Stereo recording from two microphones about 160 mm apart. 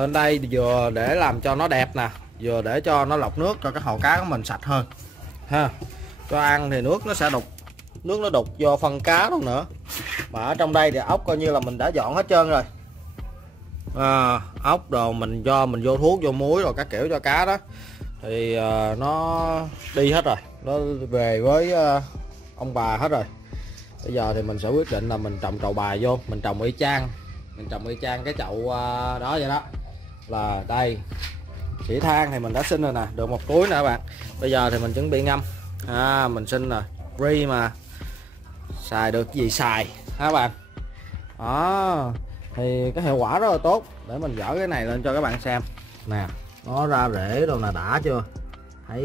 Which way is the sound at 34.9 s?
20° right (ahead or behind).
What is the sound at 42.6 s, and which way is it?
Speech, 20° left (ahead or behind).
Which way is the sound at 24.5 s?
30° left (ahead or behind).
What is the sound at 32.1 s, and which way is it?
Speech, 20° right (ahead or behind).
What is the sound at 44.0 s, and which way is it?
Speech, centre (ahead or behind).